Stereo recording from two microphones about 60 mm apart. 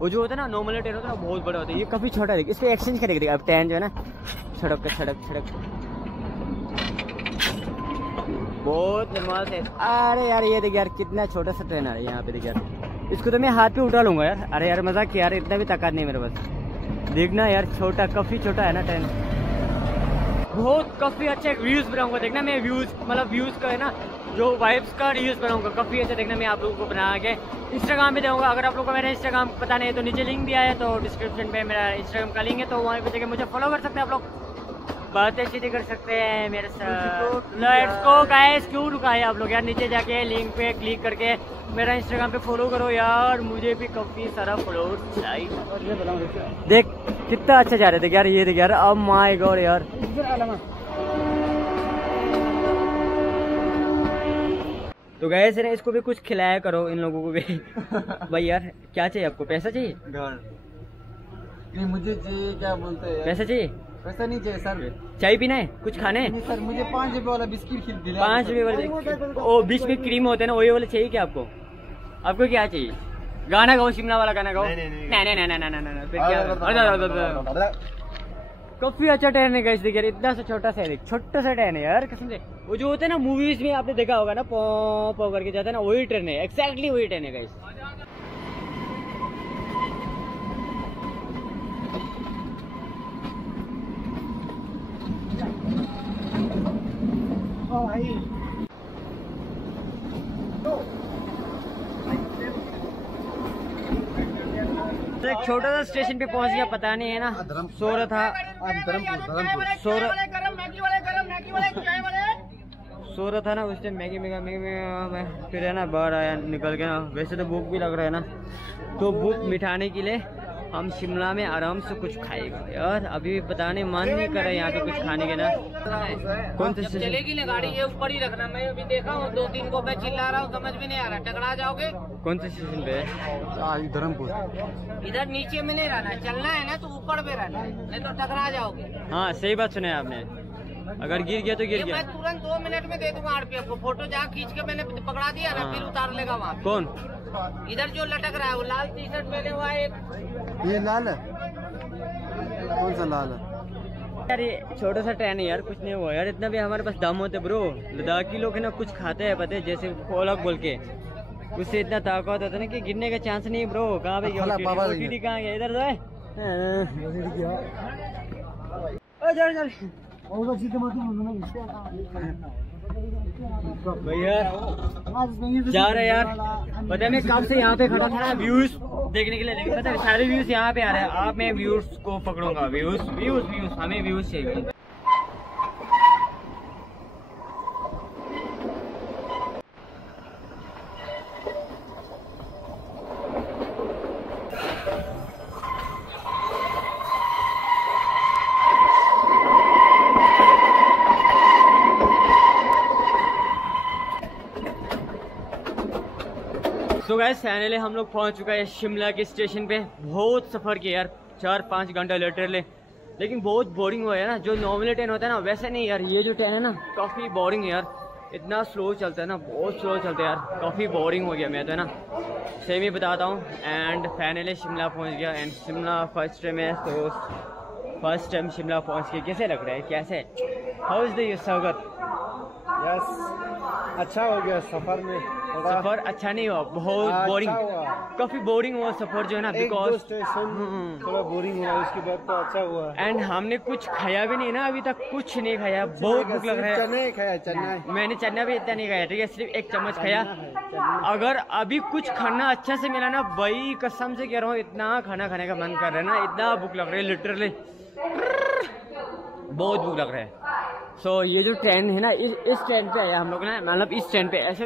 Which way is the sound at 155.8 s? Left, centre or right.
Right.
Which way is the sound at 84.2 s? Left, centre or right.
Right.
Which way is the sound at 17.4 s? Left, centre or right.
Right.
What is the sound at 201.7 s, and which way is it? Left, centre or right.
Vehicle, right.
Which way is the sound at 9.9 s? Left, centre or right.
Right.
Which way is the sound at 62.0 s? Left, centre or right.
Left.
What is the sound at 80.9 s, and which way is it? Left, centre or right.
A woman's voice, right.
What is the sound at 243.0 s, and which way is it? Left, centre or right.
A man's voice, centre.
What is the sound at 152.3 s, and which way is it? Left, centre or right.
Chatter, right.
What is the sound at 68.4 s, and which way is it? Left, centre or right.
A man's voice, centre.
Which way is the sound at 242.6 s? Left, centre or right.
Left.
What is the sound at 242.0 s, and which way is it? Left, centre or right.
Speech, left.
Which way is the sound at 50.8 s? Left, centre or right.
Left.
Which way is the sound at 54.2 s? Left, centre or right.
Centre.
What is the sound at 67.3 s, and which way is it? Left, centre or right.
A man's voice, left.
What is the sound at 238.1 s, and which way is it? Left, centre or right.
Speech, centre.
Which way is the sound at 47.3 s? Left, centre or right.
Right.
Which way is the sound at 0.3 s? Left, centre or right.
Centre.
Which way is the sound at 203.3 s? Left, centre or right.
Right.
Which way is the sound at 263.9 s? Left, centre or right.
Left.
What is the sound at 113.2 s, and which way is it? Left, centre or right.
Speech, centre.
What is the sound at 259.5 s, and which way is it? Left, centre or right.
A man's voice, centre.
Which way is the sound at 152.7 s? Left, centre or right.
Right.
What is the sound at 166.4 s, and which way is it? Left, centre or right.
Speech, left.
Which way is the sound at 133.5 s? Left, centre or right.
Right.